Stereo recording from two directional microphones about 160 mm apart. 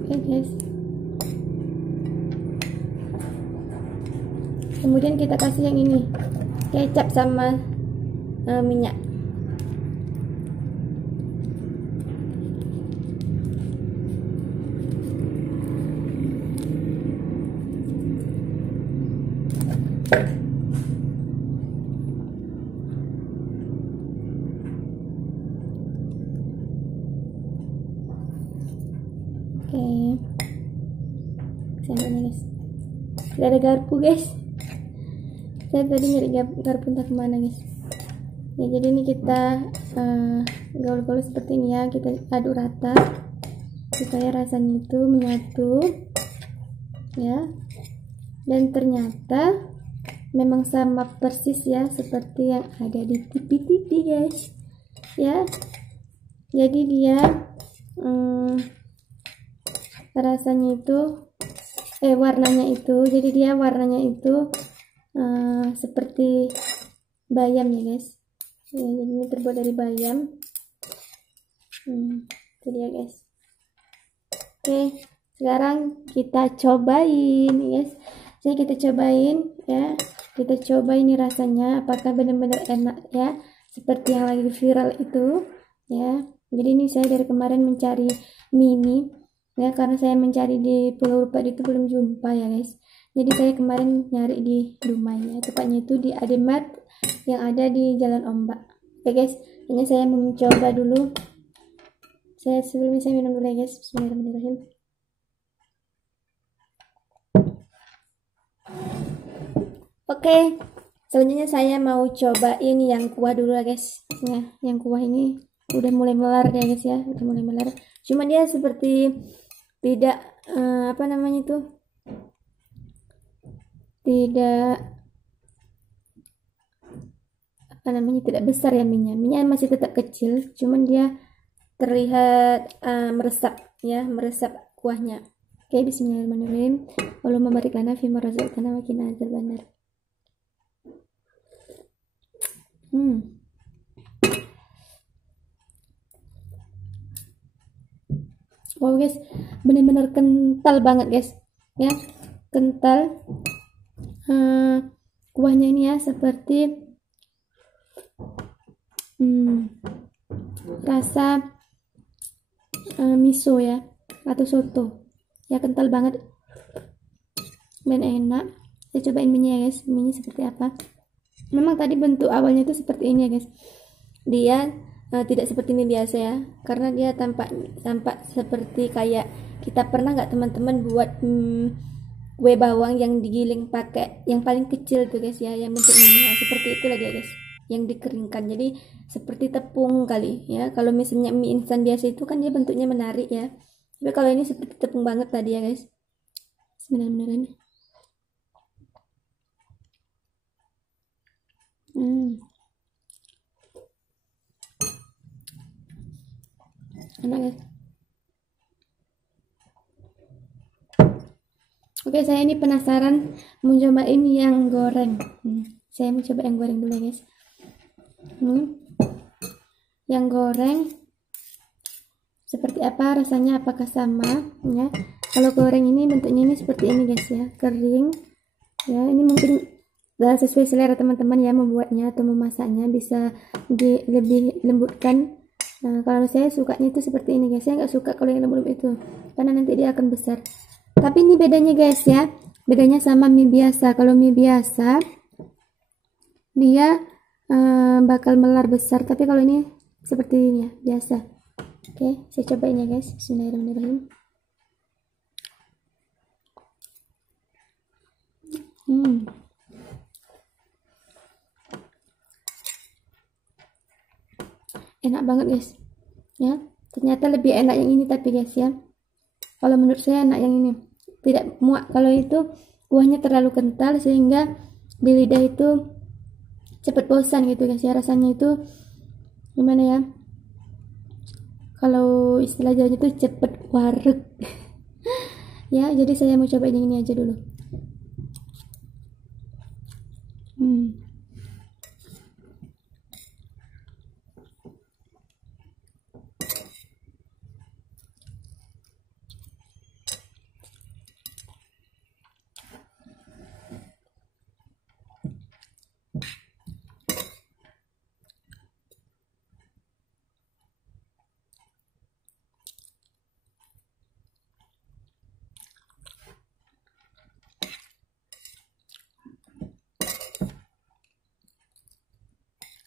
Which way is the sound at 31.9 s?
5° right (ahead or behind).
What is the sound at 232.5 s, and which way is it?
A woman's voice, 10° left (ahead or behind).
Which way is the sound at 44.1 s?
Centre (ahead or behind).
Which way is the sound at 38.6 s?
Centre (ahead or behind).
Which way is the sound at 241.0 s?
Centre (ahead or behind).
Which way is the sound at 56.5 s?
Centre (ahead or behind).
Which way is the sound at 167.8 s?
5° left (ahead or behind).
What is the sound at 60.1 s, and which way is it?
A woman's voice, centre (ahead or behind).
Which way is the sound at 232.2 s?
Centre (ahead or behind).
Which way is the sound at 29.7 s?
Centre (ahead or behind).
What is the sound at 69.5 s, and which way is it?
Speech, 5° right (ahead or behind).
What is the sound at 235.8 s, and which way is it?
Cutlery, 5° left (ahead or behind).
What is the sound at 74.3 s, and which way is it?
Speech, 5° right (ahead or behind).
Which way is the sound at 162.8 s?
5° left (ahead or behind).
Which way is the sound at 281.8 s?
5° right (ahead or behind).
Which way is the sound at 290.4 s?
Centre (ahead or behind).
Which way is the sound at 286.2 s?
5° right (ahead or behind).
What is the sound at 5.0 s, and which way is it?
A woman's voice, centre (ahead or behind).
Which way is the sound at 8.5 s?
Centre (ahead or behind).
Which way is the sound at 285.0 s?
5° right (ahead or behind).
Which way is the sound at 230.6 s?
5° left (ahead or behind).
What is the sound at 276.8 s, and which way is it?
A woman's voice, 5° right (ahead or behind).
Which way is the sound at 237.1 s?
5° left (ahead or behind).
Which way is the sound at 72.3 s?
5° right (ahead or behind).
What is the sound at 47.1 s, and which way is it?
A woman's voice, centre (ahead or behind).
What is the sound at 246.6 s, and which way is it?
A woman's voice, 5° left (ahead or behind).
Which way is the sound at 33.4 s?
Centre (ahead or behind).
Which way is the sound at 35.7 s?
Centre (ahead or behind).